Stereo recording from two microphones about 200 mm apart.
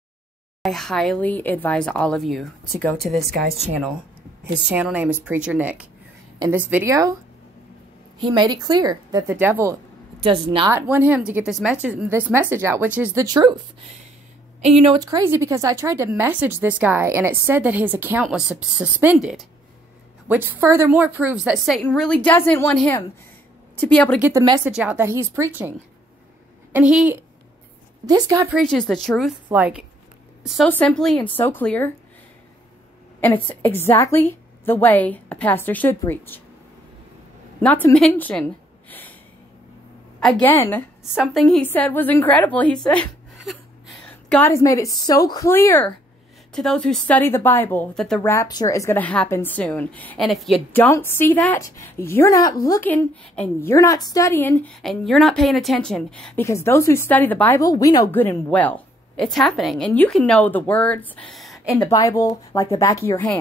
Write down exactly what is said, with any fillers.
I highly advise all of you to go to this guy's channel. His channel name is Preacher Nick. In this video, he made it clear that the devil does not want him to get this message, this message out, which is the truth. And you know, it's crazy because I tried to message this guy and it said that his account was su suspended, which furthermore proves that Satan really doesn't want him to be able to get the message out that he's preaching. And he, this guy preaches the truth, like, so simply and so clear. And it's exactly the way a pastor should preach. Not to mention, again, something he said was incredible. He said, God has made it so clear to those who study the Bible that the rapture is going to happen soon. And if you don't see that, you're not looking and you're not studying and you're not paying attention. Because those who study the Bible, we know good and well it's happening. And you can know the words in the Bible like the back of your hand.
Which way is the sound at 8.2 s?
20° right (ahead or behind).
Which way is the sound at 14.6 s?
30° right (ahead or behind).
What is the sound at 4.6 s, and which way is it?
Speech, 5° right (ahead or behind).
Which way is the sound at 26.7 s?
5° right (ahead or behind).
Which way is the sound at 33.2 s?
10° left (ahead or behind).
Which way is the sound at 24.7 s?
5° right (ahead or behind).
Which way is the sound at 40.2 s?
5° left (ahead or behind).